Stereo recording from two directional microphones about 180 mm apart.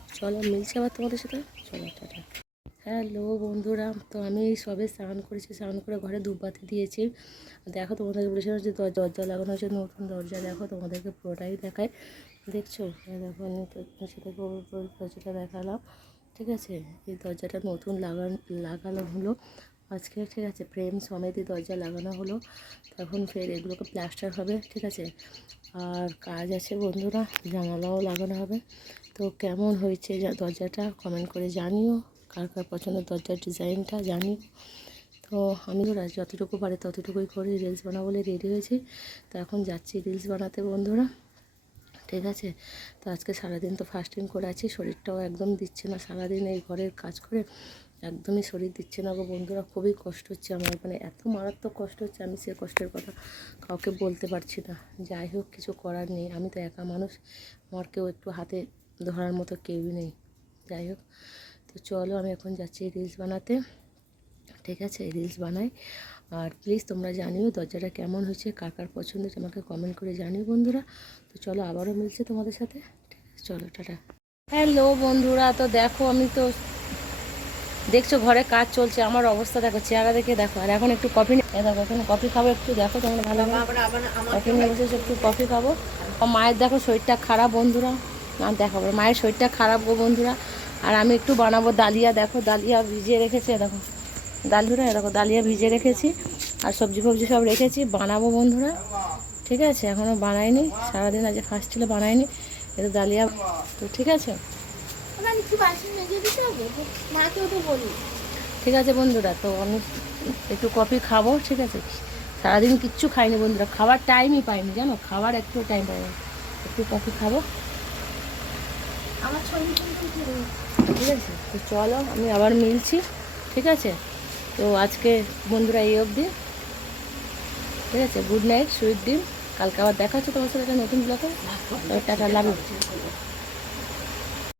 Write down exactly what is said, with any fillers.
চলো মিলছে আবার তোমাদের সাথে, চলো টাটা। হ্যালো বন্ধুরা, তো আমি সবে স্নান করেছি, স্নান করে ঘরে ধূপবাতি দিয়েছি। দেখো তোমাদেরকে বলেছিলাম যে দরজা লাগানো হয়েছে, নতুন দরজা। দেখো তোমাদেরকে পুরোটাই দেখায়, দেখছো? দেখো আমি সেটাকে দরজাটা দেখালাম, ঠিক আছে? এই দরজাটা নতুন লাগানো লাগানো হলো আজকে, ঠিক আছে? ফ্রেম সমেত দরজা লাগানো হলো। তখন ফের এগুলোকে প্লাস্টার হবে, ঠিক আছে? আর কাজ আছে বন্ধুরা, জানালাও লাগানো হবে। তো কেমন হয়েছে দরজাটা কমেন্ট করে জানিও, কার কার পছন্দের দরজার ডিজাইনটা জানিও। তো আমি ওরা যতটুকু পারে ততটুকুই করে রিলস বানাবো বলে রেডি হয়েছি। তো এখন যাচ্ছি রিলস বানাতে বন্ধুরা, ঠিক আছে? তো আজকে সারাদিন তো ফাস্টিং করে আছি, শরীরটাও একদম দিচ্ছে না। সারাদিন এই ঘরের কাজ করে একদমই শরীর দিচ্ছে না গো বন্ধুরা, খুবই কষ্ট হচ্ছে আমার, মানে এত মারাত্মক কষ্ট হচ্ছে, আমি সে কষ্টের কথা কাউকে বলতে পারছি না। যাই হোক, কিছু করার নেই, আমি তো একা মানুষ, আমার কেউ একটু হাতে ধরার মতো কেউই নেই। যাই হোক, তো চলো আমি এখন যাচ্ছি রিলস বানাতে, ঠিক আছে? রিলস বানাই। আর প্লিজ তোমরা জানিও দরজাটা কেমন হয়েছে, কার কার পছন্দ আমাকে কমেন্ট করে জানিও বন্ধুরা। তো চলো আবারও মিলছে তোমাদের সাথে, ঠিক আছে? চলো টাটা। হ্যালো বন্ধুরা, তো দেখো আমি তো দেখছো ঘরে কাজ চলছে, আমার অবস্থা দেখো, চেহারা দেখে দেখো। আর এখন একটু কফি দেখো, এখানে কফি খাবো একটু, দেখো তোমরা ভালো কফি নিয়ে বসেছো, একটু কফি খাবো। মায়ের দেখো শরীরটা খারাপ বন্ধুরা, না দেখাবো, মায়ের শরীরটা খারাপ গো বন্ধুরা। আর আমি একটু বানাবো ডালিয়া, দেখো ডালিয়া ভিজিয়ে রেখেছে, দেখো ডালুরা, দেখো ডালিয়া ভিজিয়ে রেখেছি, আর সবজি ফবজি সব রেখেছি, বানাবো বন্ধুরা, ঠিক আছে? এখনও বানাইনি, সারাদিন আজ ফার্স্ট ছিল বানাইনি, এটা ডালিয়া। তো ঠিক আছে, ঠিক আছে বন্ধুরা। তো আমি একটু কফি খাবো, ঠিক আছে? সারাদিন কিচ্ছু খাইনি বন্ধুরা, খাওয়ার টাইমই পাইনি, জানো? খাওয়ার একটু টাইম পাইনি, একটু কফি খাবো, আমার ছবি ঠিক আছে? তো চলো আমি আবার মিলছি, ঠিক আছে? তো আজকে বন্ধুরা এই অবধি, ঠিক আছে? গুড নাইট, সুইট ডিম। কালকে আবার দেখা হচ্ছে তোমার সাথে একটা নতুন ব্লগে। Tata, love you.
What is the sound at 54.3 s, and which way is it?
Speech, 10° left (ahead or behind).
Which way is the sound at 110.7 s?
15° left (ahead or behind).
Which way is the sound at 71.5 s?
10° left (ahead or behind).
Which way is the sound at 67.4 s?
5° left (ahead or behind).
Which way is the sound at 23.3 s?
5° left (ahead or behind).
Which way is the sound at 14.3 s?
10° left (ahead or behind).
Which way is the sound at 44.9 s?
5° left (ahead or behind).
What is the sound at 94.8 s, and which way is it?
Speech, centre (ahead or behind).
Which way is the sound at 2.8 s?
10° left (ahead or behind).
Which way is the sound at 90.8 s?
5° left (ahead or behind).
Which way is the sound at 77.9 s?
5° left (ahead or behind).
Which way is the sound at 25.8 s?
5° left (ahead or behind).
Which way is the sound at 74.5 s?
10° left (ahead or behind).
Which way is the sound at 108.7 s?
10° left (ahead or behind).